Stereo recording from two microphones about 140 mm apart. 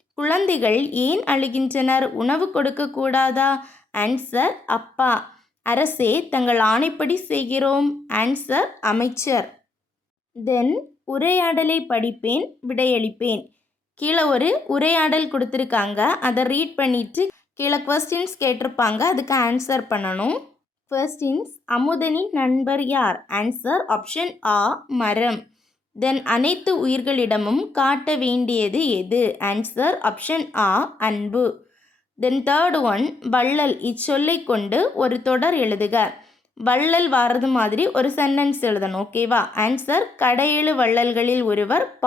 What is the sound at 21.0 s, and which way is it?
A woman's voice, 20° left (ahead or behind).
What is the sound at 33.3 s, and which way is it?
A woman's voice, 10° left (ahead or behind).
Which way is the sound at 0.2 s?
10° left (ahead or behind).